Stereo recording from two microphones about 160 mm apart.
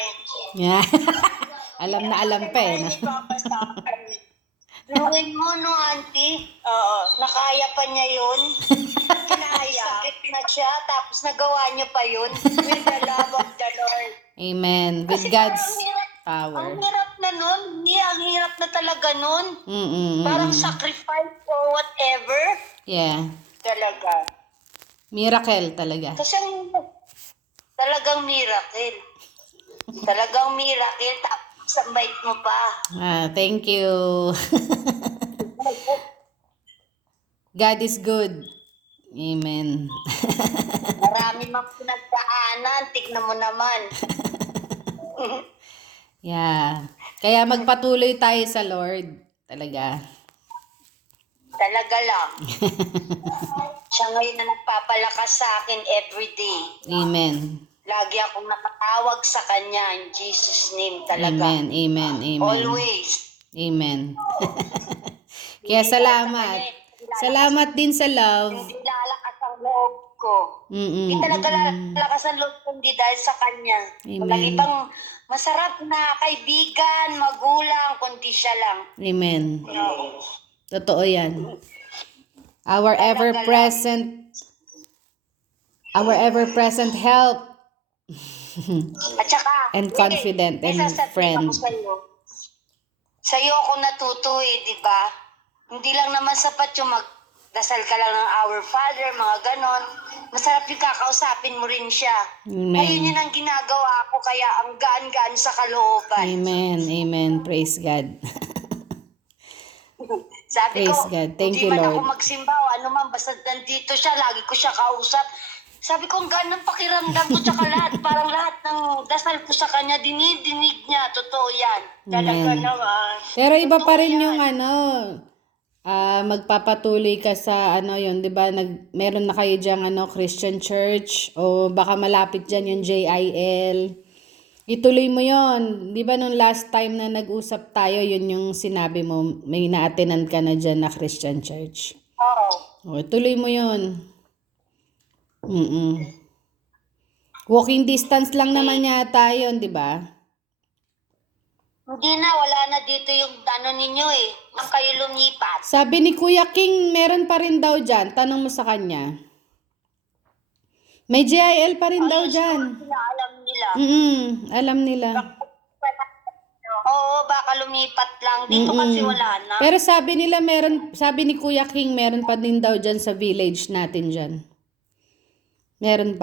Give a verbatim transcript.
Yeah. Alam na alam pa eh. Gawin mo no, auntie? Oo. Nakaya pa niya yun. Kinaya. Sakit na siya, tapos nagawa niyo pa yun. With the love of the Lord. Amen. With kasi God's power. Ang hirap na nun. Hindi, ang hirap na talaga nun. Mm-mm. Parang sacrifice or whatever. Yeah. Talaga. Miracle talaga. Kasi talagang miracle. Talagang miracle. Sambait mo pa. Ah, thank you. God is good. Amen. Marami mang pinagdaanan. Tignan mo naman. Yeah. Kaya magpatuloy tayo sa Lord. Talaga. Talaga lang. Siya ngayon na nagpapalakas sa akin every day. Amen. Lagi akong nakatawag sa Kanya in Jesus' name talaga. Amen, amen, amen. Always. Amen. Kaya salamat. Salamat din sa love. Hindi lalakas ang loob ko. Mm-mm, hindi talaga mm-mm. lalakas ang loob ko, hindi dahil sa Kanya. Amen. Walang ibang masarap na kaibigan, magulang, kundi siya lang. Amen. No. Totoo yan. Our ever-present, our ever-present help. At saka, and confident eh, and friend. Sa'yo. Sa'yo ako natuto eh, di ba? Hindi lang naman sapat yung magdasal ka lang ng Our Father, mga ganon. Masarap yung kakausapin mo rin siya. Amen. Ayun yun ang ginagawa ko, kaya ang gaan-gaan sa kalooban. Amen, amen. Praise God. Sabi Praise ko, God. Thank hindi you, man Lord. Ako magsimba o ano man, basta nandito siya, lagi ko siya kausap. Sabi ko, ang ganang pakiramdam ko, tsaka lahat, parang lahat ng dasal ko sa Kanya, dinidinig niya, totoo yan. Talaga naman. Pero iba pa rin yan. Yung ano, uh, magpapatuloy ka sa ano yun, di ba, nag, meron na kayo dyang ano, Christian Church, o baka malapit dyan yung J I L. Ituloy mo yon. Di ba nung last time na nag-usap tayo, yun yung sinabi mo, may na-attenan ka na dyan na Christian Church. Oo. O, ituloy mo yon. Mm-mm. Walking distance lang naman yata yun, di ba? Hindi na, wala na dito yung ano ninyo eh. Nang kayo lumipat. Sabi ni Kuya King, meron pa rin daw dyan. Tanong mo sa kanya. May J I L pa rin ay, daw dyan. Alam nila. Mm-mm, alam nila. Oo, baka lumipat lang. Dito Mm-mm. kasi wala na. Pero sabi nila meron, sabi ni Kuya King, meron pa din daw dyan sa village natin dyan. Meron pa.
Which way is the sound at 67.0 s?
40° left (ahead or behind).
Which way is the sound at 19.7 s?
30° left (ahead or behind).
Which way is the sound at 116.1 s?
10° left (ahead or behind).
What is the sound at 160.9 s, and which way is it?
A woman's voice, 45° left (ahead or behind).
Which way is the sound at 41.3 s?
15° left (ahead or behind).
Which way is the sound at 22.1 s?
15° left (ahead or behind).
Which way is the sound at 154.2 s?
15° left (ahead or behind).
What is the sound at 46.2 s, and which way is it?
A woman's voice, 30° left (ahead or behind).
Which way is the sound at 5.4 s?
15° left (ahead or behind).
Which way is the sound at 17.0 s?
15° left (ahead or behind).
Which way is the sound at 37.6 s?
30° left (ahead or behind).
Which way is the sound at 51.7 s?
35° left (ahead or behind).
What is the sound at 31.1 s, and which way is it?
A woman's voice, 35° left (ahead or behind).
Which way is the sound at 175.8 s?
35° left (ahead or behind).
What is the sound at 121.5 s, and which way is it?
Speech, 10° right (ahead or behind).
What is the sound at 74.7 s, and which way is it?
Speech, 10° left (ahead or behind).